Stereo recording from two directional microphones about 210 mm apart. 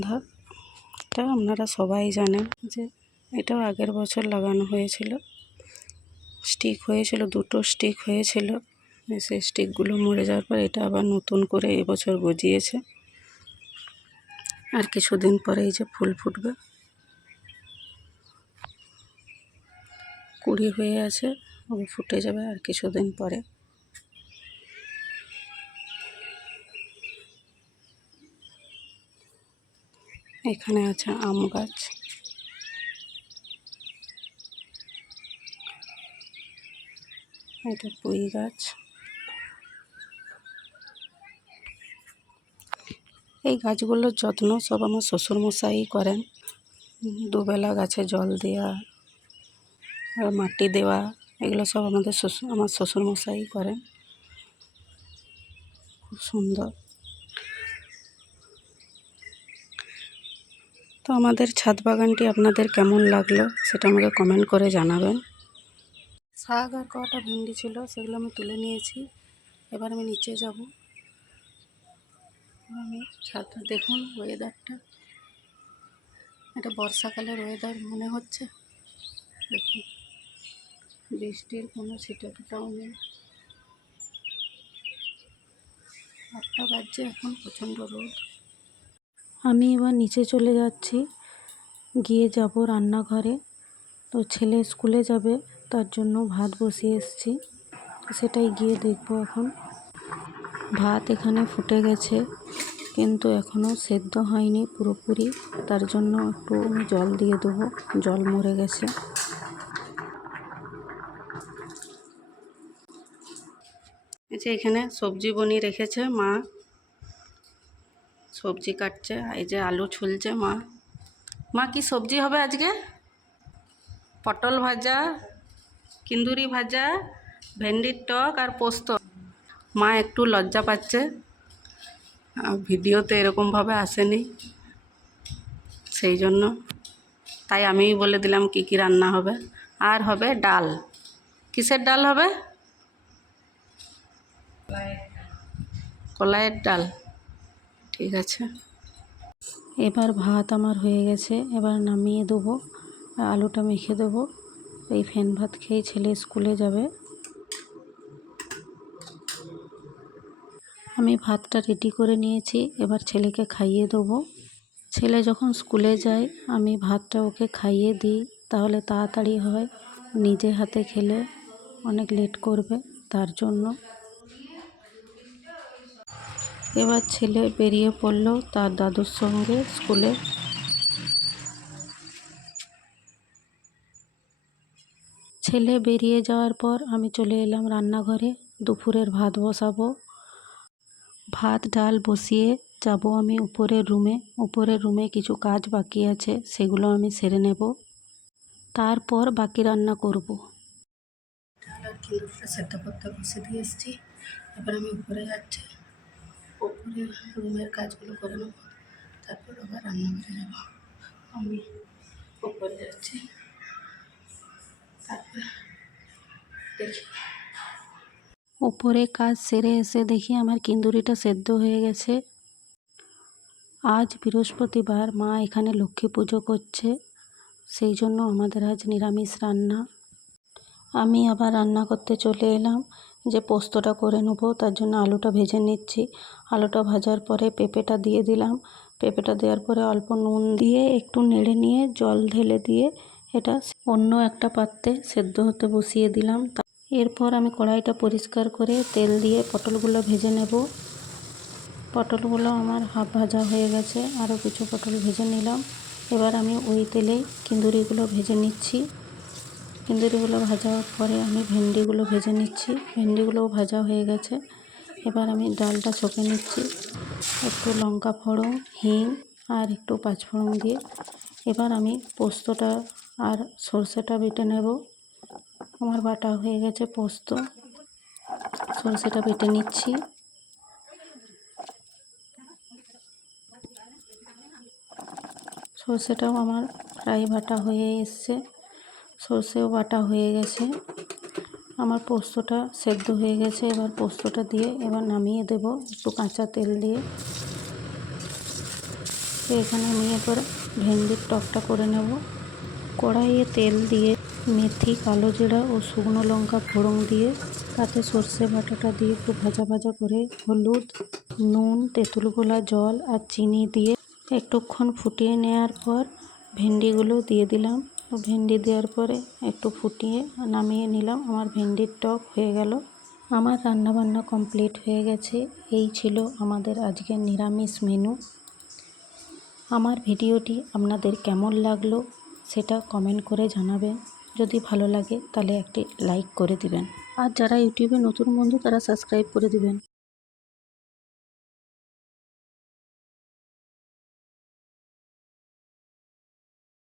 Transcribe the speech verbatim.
এটা আপনারা সবাই জানেন যে এটাও আগের বছর লাগানো হয়েছিল, স্টিক হয়েছিল, দুটো স্টিক হয়েছিল, সেই স্টিকগুলো মরে যাওয়ার পর এটা আবার নতুন করে এবছর গজিয়েছে। আর কিছুদিন পরে এই যে ফুল ফুটবে, কুড়ি হয়ে আছে, ফুটে যাবে আর কিছুদিন পরে। এখানে আছে আম গাছ, এটা পুঁই গাছ। এই গাছগুলোর যত্ন সব আমার শ্বশুরমশাই করেন, দুবেলা গাছে জল দেওয়া, মাটি দেওয়া, এগুলো সব আমাদের শ্বশুর আমার শ্বশুরমশাই করেন। খুব সুন্দর। তো আমাদের ছাদ বাগানটি আপনাদের কেমন লাগলো সেটা আমাকে কমেন্ট করে জানাবেন। শাক আর কটা ভেন্ডি ছিল, সেগুলো আমি তুলে নিয়েছি। এবার আমি নিচে যাব। আমি ছাদটা দেখুন, ওয়েদারটা, এটা বর্ষাকালের ওয়েদার মনে হচ্ছে। দেখুন, বৃষ্টির কোনো ছিটাটাও নেই। আটটা বাজছে এখন, প্রচণ্ড রোদ। আমি এবার নিচে চলে যাচ্ছি, গিয়ে যাব রান্নাঘরে। তো ছেলে স্কুলে যাবে, তার জন্য ভাত বসিয়ে এসেছি, সেটাই গিয়ে দেখব এখন। ভাত এখানে ফুটে গেছে, কিন্তু এখনও সেদ্ধ হয়নি পুরোপুরি, তার জন্য একটু জল দিয়ে দেবো, জল মরে গেছে। এই যে এখানে সবজি বনিয়ে রেখেছে মা, সবজি কাটছে। এই যে আলু ছুলছে মা। মা কি সবজি হবে আজকে? পটল ভাজা, কিন্দুরি ভাজা, ভেন্ডির টক আর পোস্ত। মা একটু লজ্জা পাচ্ছে, ভিডিওতে এরকমভাবে আসেনি, সেই জন্য তাই আমিই বলে দিলাম কি কি রান্না হবে। আর হবে ডাল। কিসের ডাল হবে? কলাইয়ের ডাল। ঠিক আছে, এবার ভাত আমার হয়ে গেছে, এবার নামিয়ে দেবো, আলুটা মেখে দেবো। এই ফ্যান ভাত খেয়ে ছেলে স্কুলে যাবে। আমি ভাতটা রেডি করে নিয়েছি, এবার ছেলেকে খাইয়ে দেবো। ছেলে যখন স্কুলে যায় আমি ভাতটা ওকে খাইয়ে দিই, তাহলে তাড়াতাড়ি হয়। নিজে হাতে খেলে অনেক লেট করবে, তার জন্য। এবার ছেলে বেরিয়ে পড়ল তার দাদুর সঙ্গে স্কুলে। ছেলে বেরিয়ে যাওয়ার পর আমি চলে এলাম রান্নাঘরে। দুপুরের ভাত বসাবো। ভাত ডাল বসিয়ে যাব আমি উপরের রুমে। উপরের রুমে কিছু কাজ বাকি আছে, সেগুলো আমি সেরে নেব, তারপর বাকি রান্না করব। ডাল আর কিলোটা সেদ্ধ করতে বসে দিয়ে এসেছি। এবার আমি উপরে যাচ্ছি, উপরে রুমের কাজগুলো করে নেব, তারপর আবার রান্নাঘরে যাব। আমি উপরে যাচ্ছি, তারপরে দেখি। উপরে কাজ সেরে এসে দেখি আমার কিন্দুরিটা সেদ্ধ হয়ে গেছে। আজ বৃহস্পতিবার, মা এখানে লক্ষ্মী পুজো করছে, সেই জন্য আমাদের আজ নিরামিষ রান্না। আমি আবার রান্না করতে চলে এলাম যে পোস্তটা করে নেবো, তার জন্য আলুটা ভেজে নিচ্ছি। আলুটা ভাজার পরে পেঁপেটা দিয়ে দিলাম। পেঁপেটা দেওয়ার পরে অল্প নুন দিয়ে একটু নেড়ে নিয়ে জল ঢেলে দিয়ে এটা অন্য একটা পাত্রে সেদ্ধ হতে বসিয়ে দিলাম। এরপর আমি কড়াইটা পরিষ্কার করে তেল দিয়ে পটলগুলো ভেজে নেব। পটলগুলো আমার হাফ ভাজা হয়ে গেছে, আরও কিছু পটল ভেজে নিলাম। এবার আমি ওই তেলে কিন্দুরিগুলো ভেজে নিচ্ছি। কিন্দুরিগুলো ভাজার পরে আমি ভেন্ডিগুলো ভেজে নিচ্ছি। ভেন্ডিগুলোও ভাজা হয়ে গেছে। এবার আমি ডালটা সঁপে নিচ্ছি, একটু লঙ্কা ফোড়ন, হিং আর একটু পাঁচফোড়ন দিয়ে। এবার আমি পোস্তটা আর সরষেটা বেটে নেব। আমার বাটা হয়ে গেছে পোস্ত, সরষেটা বেটে নিচ্ছি। সরষেটাও আমার প্রায় বাটা হয়ে এসছে, সরষেও বাটা হয়ে গেছে। আমার পোস্তটা সেদ্ধ হয়ে গেছে। এবার পোস্তটা দিয়ে এবার নামিয়ে দেব একটু কাঁচা তেল দিয়ে। এখানে নিয়ে এবার ভেন্ডির টকটা করে নেব। কড়াইয়ে তেল দিয়ে মেথি, কালো জিরা ও শুকনো লঙ্কা ফোড়ন দিয়ে তাতে সর্ষে বাটাটা দিয়ে একটু ভাজা ভাজা করে হলুদ, নুন, তেঁতুল গোলা জল আর চিনি দিয়ে একটুক্ষণ ফুটিয়ে নেওয়ার পর ভেন্ডিগুলো দিয়ে দিলাম। ভেন্ডি দেওয়ার পরে একটু ফুটিয়ে নামিয়ে নিলাম। আমার ভেন্ডির টক হয়ে গেল। আমার রান্নাবান্না কমপ্লিট হয়ে গেছে। এই ছিল আমাদের আজকের নিরামিষ মেনু। আমার ভিডিওটি আপনাদের কেমন লাগলো সেটা কমেন্ট করে জানাবেন। যদি ভালো লাগে তাহলে একটি লাইক করে দিবেন, আর যারা ইউটিউবে নতুন বন্ধু তারা সাবস্ক্রাইব করে দিবেন।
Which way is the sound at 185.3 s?
30° left (ahead or behind).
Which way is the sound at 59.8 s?
10° right (ahead or behind).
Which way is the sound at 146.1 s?
15° right (ahead or behind).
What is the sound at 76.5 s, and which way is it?
Speech, 20° left (ahead or behind).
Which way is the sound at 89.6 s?
30° left (ahead or behind).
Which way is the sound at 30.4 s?
Centre (ahead or behind).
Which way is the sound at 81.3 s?
15° left (ahead or behind).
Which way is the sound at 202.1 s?
Centre (ahead or behind).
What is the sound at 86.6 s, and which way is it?
Speech, 25° left (ahead or behind).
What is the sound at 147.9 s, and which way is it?
Speech, 20° right (ahead or behind).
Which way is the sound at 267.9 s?
20° left (ahead or behind).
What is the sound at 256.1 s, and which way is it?
Speech, 25° left (ahead or behind).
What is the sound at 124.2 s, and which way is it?
Speech, 15° right (ahead or behind).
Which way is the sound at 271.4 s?
20° left (ahead or behind).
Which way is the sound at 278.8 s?
20° left (ahead or behind).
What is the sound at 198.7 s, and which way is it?
Speech, 30° left (ahead or behind).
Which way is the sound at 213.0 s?
5° left (ahead or behind).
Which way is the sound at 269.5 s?
20° left (ahead or behind).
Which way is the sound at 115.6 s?
5° right (ahead or behind).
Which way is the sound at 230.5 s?
25° left (ahead or behind).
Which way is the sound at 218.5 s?
30° left (ahead or behind).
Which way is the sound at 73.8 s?
20° left (ahead or behind).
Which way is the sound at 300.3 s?
10° left (ahead or behind).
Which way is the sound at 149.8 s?
30° left (ahead or behind).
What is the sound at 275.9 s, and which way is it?
Speech, 20° left (ahead or behind).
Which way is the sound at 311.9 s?
30° left (ahead or behind).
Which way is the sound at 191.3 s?
35° left (ahead or behind).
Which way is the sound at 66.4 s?
5° left (ahead or behind).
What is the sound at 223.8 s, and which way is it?
Speech, 30° left (ahead or behind).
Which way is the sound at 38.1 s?
5° right (ahead or behind).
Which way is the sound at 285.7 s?
20° left (ahead or behind).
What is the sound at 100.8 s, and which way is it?
Speech, 30° left (ahead or behind).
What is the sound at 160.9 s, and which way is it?
Speech, 30° left (ahead or behind).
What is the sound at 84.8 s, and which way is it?
Bird, 35° right (ahead or behind).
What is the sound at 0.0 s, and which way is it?
Speech, 5° right (ahead or behind).